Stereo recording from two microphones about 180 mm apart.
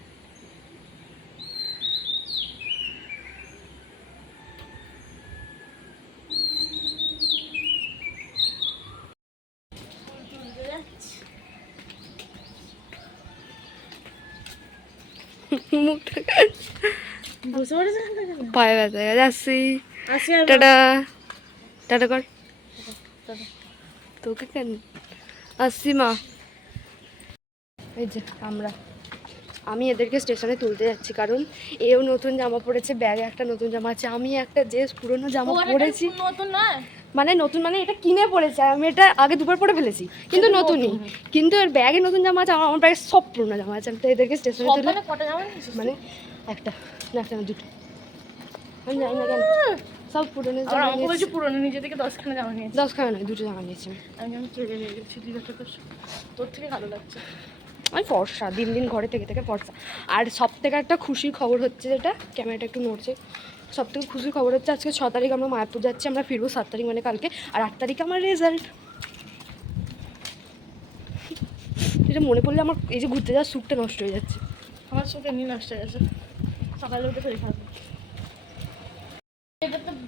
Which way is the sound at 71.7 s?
5° left (ahead or behind).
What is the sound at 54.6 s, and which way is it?
A woman's voice, 15° right (ahead or behind).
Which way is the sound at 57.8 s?
Centre (ahead or behind).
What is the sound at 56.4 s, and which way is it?
Speech, 20° right (ahead or behind).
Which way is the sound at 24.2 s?
10° left (ahead or behind).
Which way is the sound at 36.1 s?
30° right (ahead or behind).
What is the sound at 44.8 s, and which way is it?
A woman's voice, 15° right (ahead or behind).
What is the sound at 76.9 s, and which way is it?
Speech, 50° right (ahead or behind).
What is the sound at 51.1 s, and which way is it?
A woman's voice, centre (ahead or behind).